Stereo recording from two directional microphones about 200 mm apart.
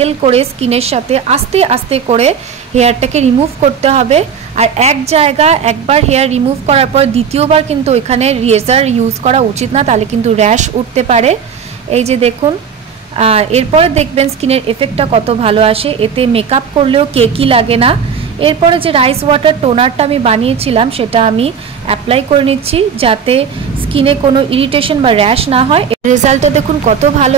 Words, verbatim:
তেল করে স্কিনের সাথে আস্তে আস্তে করে হেয়ারটাকে রিমুভ করতে হবে। আর এক জায়গা একবার হেয়ার রিমুভ করার পর দ্বিতীয়বার কিন্তু ওইখানে রেজার ইউজ করা উচিত না, তাহলে কিন্তু র্যাশ উঠতে পারে। এই যে দেখুন, এরপরে দেখবেন স্কিনের এফেক্টটা কত ভালো আসে, এতে মেকআপ করলেও কেকি লাগে না। এরপরে যে রাইস ওয়াটার টোনারটা আমি বানিয়েছিলাম সেটা আমি অ্যাপ্লাই করে নিচ্ছি যাতে স্কিনে কোনো ইরিটেশন বা র্যাশ না হয়। রেজাল্টটা দেখুন কত ভালো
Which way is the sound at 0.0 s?
30° right (ahead or behind).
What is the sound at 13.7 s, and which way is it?
A woman's voice, 30° right (ahead or behind).